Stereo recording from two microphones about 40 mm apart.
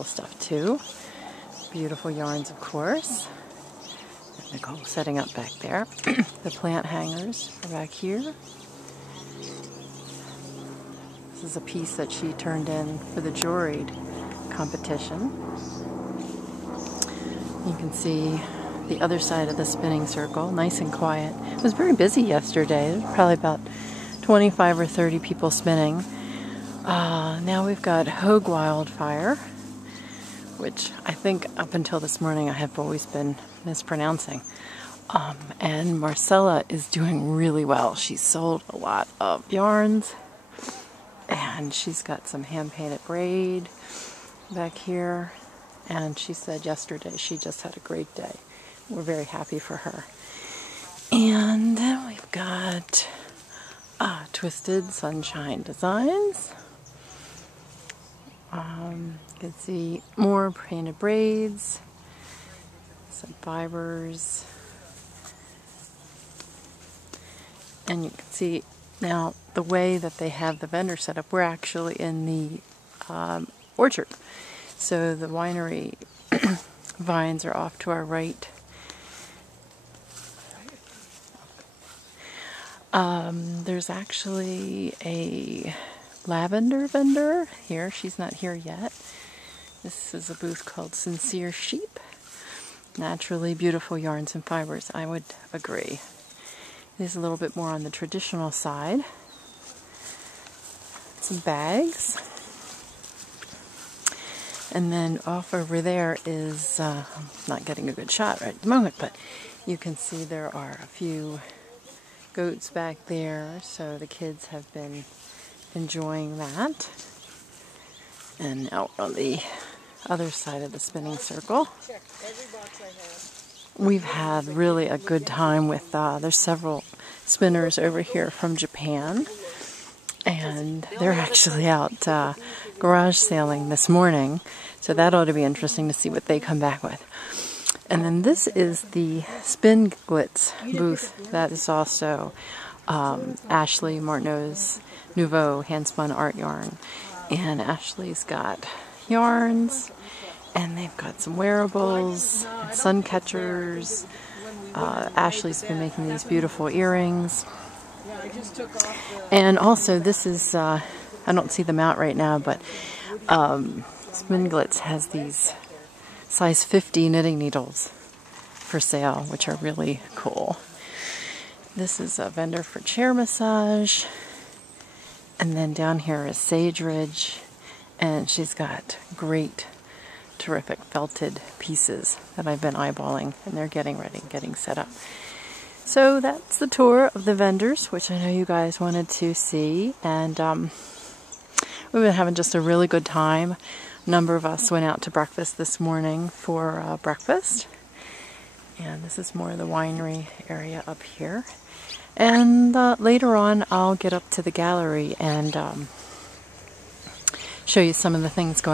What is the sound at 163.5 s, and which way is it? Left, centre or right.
A man's voice, left.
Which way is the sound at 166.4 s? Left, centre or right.
Right.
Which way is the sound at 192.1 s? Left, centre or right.
Centre.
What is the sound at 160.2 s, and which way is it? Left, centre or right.
A woman's voice, right.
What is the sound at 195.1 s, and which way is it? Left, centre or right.
Speech, centre.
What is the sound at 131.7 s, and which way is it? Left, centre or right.
Speech, right.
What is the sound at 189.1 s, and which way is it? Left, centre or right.
Speech, right.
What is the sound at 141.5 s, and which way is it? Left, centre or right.
Speech, right.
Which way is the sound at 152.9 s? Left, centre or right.
Centre.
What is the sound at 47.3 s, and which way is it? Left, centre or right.
Speech, right.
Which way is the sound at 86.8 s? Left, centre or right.
Centre.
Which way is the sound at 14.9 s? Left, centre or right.
Centre.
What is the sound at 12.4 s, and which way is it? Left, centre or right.
Speech, centre.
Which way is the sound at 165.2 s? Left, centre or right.
Right.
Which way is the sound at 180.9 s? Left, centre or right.
Right.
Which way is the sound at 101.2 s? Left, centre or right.
Right.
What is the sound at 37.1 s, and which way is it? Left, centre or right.
Speech, centre.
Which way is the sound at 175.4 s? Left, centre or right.
Right.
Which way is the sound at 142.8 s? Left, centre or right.
Right.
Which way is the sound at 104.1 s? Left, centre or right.
Right.